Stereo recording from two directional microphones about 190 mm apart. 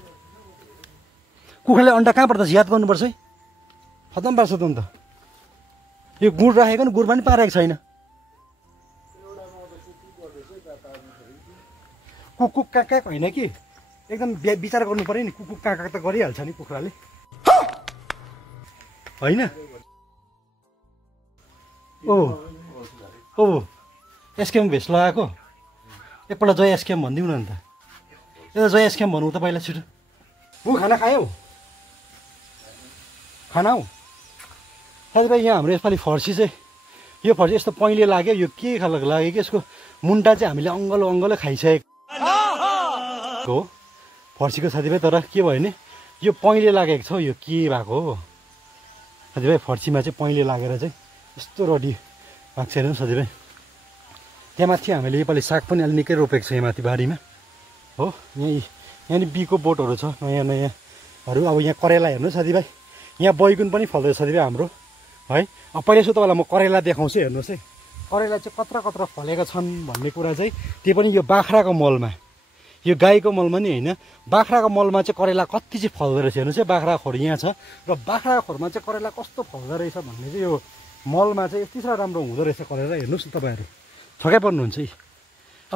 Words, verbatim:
कुखुराले अन्डा कहाँ पर्छ याद गर्नुपर्छ है खतम पार्छ त अन्त यो गुड राखेको नि गुड पनि पारेको छैन कुकुक काकाक होइन कि एकदम विचार गर्नु पर्यो नि कुकुक काकाक त गरिहाल्छ नि कुखुराले होइन ओ ओ एसकेम भेस्ट लगाएको एकपल्ट जय एसकेम भनिदिउँ न अन्त यो जय एसकेम भनौँ त पहिला छिटो ऊ खाना खायौ खाना हौ साथीभाइ यहाँ हाम्रो यसपालि फर्सी चाहिँ यो फर्सी यस्तो पहिले लाग्यो यो के खालको लाग्यो कि यसको मुन्टा चाहिँ हामीले अङ्गलो अङ्गलो खाइसकेको हो फर्सीको साथीभाइ तर के भयो भने यो पहिले लागेको छ यो के भएको हो साथीभाइ फर्सीमा चाहिँ पहिले लागेर चाहिँ यस्तो रडी भएको छैन साथीभाइ त्यहाँ माथि हामीले योपालि साग पनि अलि निकै रोपेको छ यहाँ माथि बारीमा हो यहीँ यहाँनिर बीको बोटहरू छ नयाँ नयाँहरू अब यहाँ करेला हेर्नु साथीभाइ यहाँ बैगुन पनि फल्दैछ साथीभाइ हाम्रो है अब पहिला यसो तपाईँलाई म करेला देखाउँछु हेर्नुहोस् है करेला चाहिँ कत्रा कत्रा फलेका छन् भन्ने कुरा चाहिँ त्यो पनि यो बाख्राको मलमा यो गाईको मलमा नि होइन बाख्राको मलमा चाहिँ करेला कति चाहिँ फल्दो रहेछ हेर्नुहोस् है बाख्राको खोर यहाँ छ र बाख्राको खोरमा चाहिँ करेला कस्तो फल्दो रहेछ भन्ने चाहिँ यो मलमा चाहिँ यति साह्रो राम्रो हुँदो रहेछ करेला हेर्नुहोस् न तपाईँहरू छक्कै पर्नुहुन्छ है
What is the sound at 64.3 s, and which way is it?
Speech, 10° right (ahead or behind).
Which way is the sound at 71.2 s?
5° left (ahead or behind).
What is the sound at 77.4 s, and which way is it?
Speech, 40° left (ahead or behind).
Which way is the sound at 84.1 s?
10° left (ahead or behind).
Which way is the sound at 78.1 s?
20° left (ahead or behind).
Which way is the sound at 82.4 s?
45° left (ahead or behind).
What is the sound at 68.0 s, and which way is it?
Speech, 20° left (ahead or behind).